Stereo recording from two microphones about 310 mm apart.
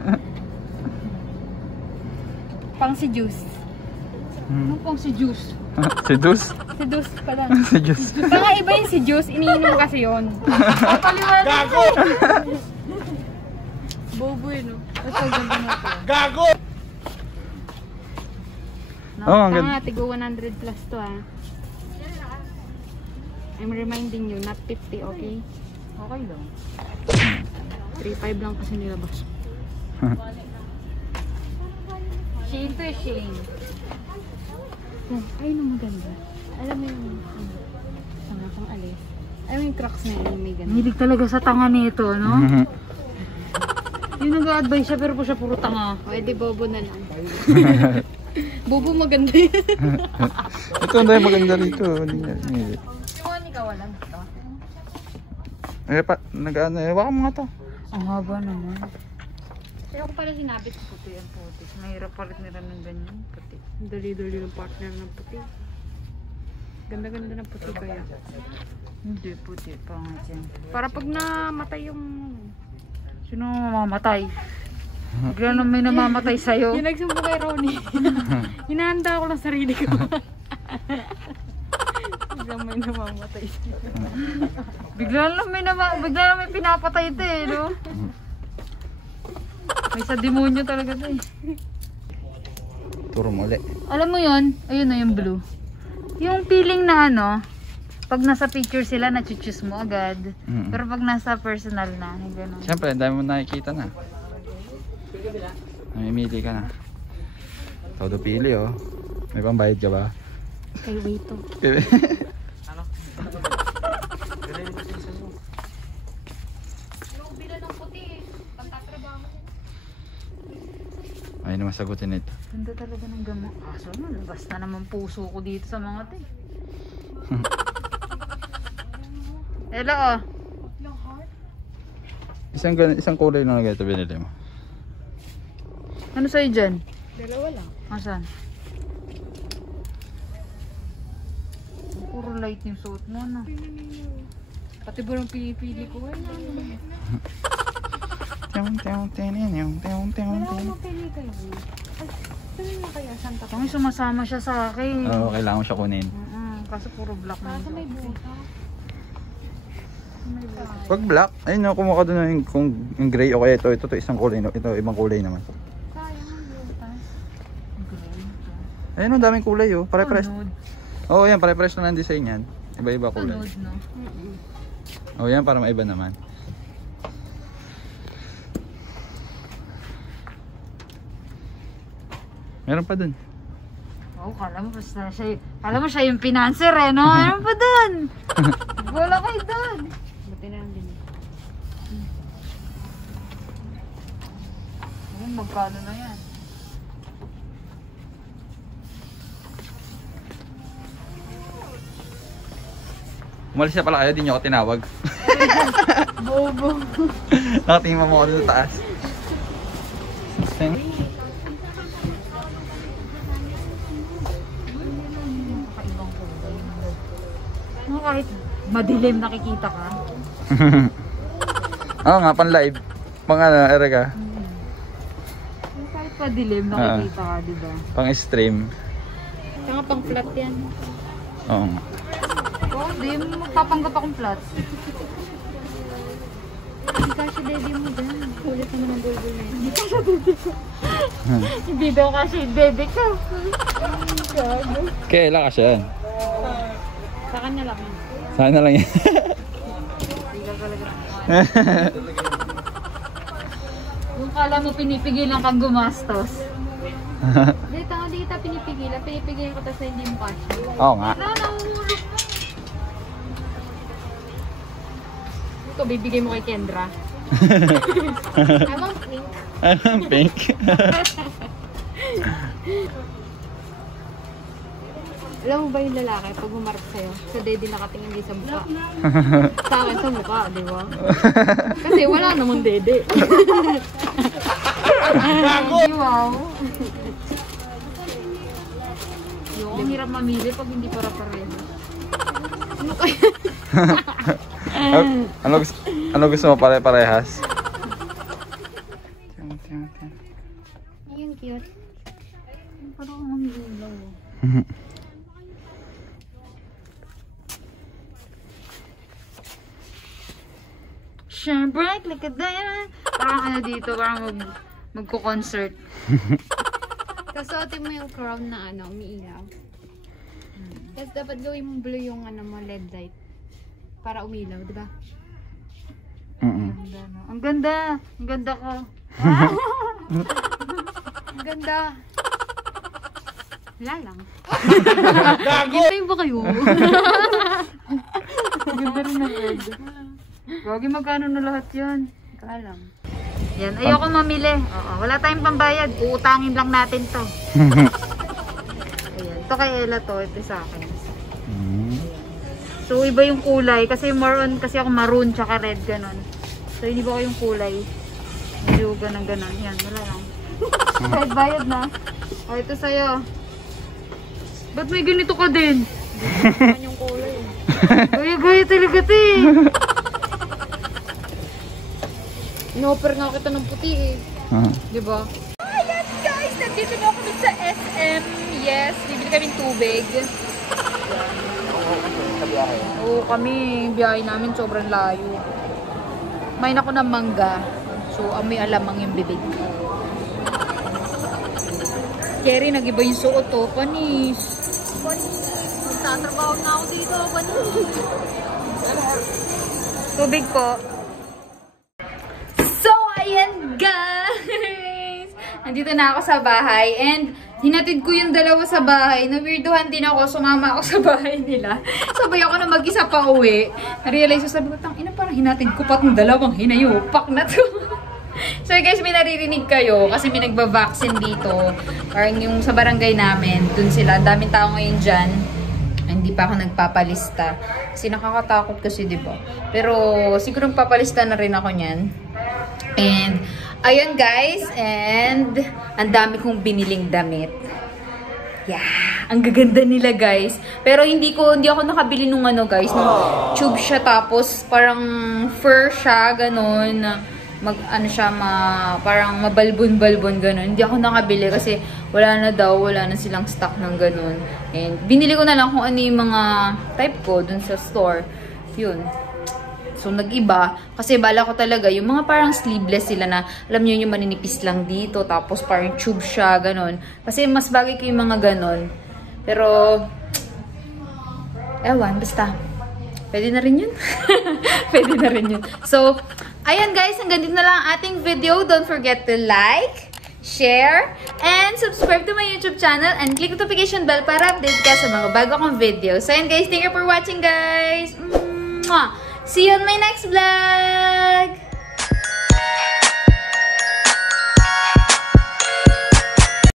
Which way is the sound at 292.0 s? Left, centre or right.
Centre.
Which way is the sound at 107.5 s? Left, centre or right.
Centre.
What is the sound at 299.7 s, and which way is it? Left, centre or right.
Music, centre.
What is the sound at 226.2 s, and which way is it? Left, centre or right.
Speech, right.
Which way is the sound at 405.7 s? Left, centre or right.
Centre.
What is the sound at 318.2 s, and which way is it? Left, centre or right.
A woman's voice, centre.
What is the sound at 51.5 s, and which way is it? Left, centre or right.
Speech, centre.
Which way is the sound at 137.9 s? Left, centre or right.
Centre.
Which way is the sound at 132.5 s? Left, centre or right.
Centre.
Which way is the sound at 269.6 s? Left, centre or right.
Right.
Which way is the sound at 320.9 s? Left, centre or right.
Centre.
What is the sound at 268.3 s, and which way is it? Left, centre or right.
Speech, centre.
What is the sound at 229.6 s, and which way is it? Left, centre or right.
Speech, centre.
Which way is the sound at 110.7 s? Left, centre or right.
Centre.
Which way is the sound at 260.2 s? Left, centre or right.
Centre.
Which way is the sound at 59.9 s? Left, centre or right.
Centre.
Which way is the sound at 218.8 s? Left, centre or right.
Centre.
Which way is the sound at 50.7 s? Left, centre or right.
Centre.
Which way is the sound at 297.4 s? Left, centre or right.
Centre.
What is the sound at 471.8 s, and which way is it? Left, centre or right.
Speech, centre.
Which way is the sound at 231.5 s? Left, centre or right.
Centre.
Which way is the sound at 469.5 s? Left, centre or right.
Centre.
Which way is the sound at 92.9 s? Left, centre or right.
Centre.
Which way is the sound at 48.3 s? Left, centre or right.
Right.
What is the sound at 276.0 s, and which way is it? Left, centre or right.
Speech, centre.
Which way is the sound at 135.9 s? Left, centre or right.
Centre.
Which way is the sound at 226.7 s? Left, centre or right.
Centre.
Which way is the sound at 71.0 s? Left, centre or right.
Centre.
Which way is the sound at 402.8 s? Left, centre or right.
Centre.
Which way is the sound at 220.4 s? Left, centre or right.
Centre.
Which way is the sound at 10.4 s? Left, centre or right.
Centre.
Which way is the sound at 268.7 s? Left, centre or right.
Centre.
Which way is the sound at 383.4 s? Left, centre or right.
Centre.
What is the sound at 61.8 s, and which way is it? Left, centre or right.
Speech, centre.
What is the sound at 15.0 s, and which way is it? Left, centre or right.
Speech, centre.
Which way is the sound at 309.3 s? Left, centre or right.
Centre.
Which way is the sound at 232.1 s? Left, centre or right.
Centre.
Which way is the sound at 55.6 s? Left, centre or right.
Centre.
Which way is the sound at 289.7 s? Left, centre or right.
Centre.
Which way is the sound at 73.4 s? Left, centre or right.
Centre.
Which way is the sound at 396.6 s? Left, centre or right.
Centre.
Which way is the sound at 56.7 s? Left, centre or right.
Centre.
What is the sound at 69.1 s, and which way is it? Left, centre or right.
Speech, centre.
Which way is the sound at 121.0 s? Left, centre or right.
Centre.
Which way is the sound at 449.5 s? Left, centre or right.
Centre.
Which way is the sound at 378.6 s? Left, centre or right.
Centre.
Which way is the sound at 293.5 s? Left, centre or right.
Centre.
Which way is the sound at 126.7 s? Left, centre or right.
Centre.